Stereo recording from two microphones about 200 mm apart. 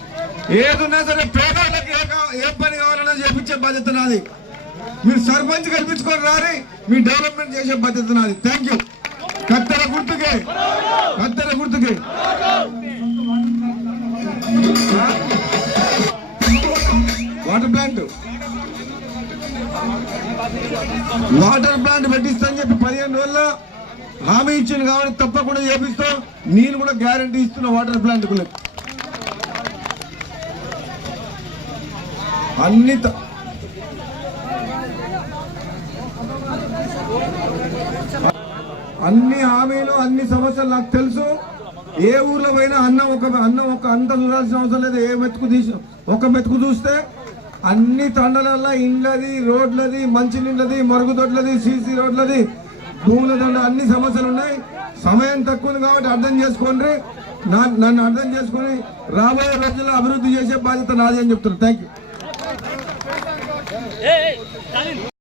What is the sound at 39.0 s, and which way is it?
A man's voice, 60° right (ahead or behind).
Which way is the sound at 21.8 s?
65° right (ahead or behind).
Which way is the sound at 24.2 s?
70° right (ahead or behind).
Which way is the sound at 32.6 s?
65° right (ahead or behind).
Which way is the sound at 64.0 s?
45° right (ahead or behind).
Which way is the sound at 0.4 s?
65° right (ahead or behind).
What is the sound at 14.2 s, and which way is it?
Music, 70° right (ahead or behind).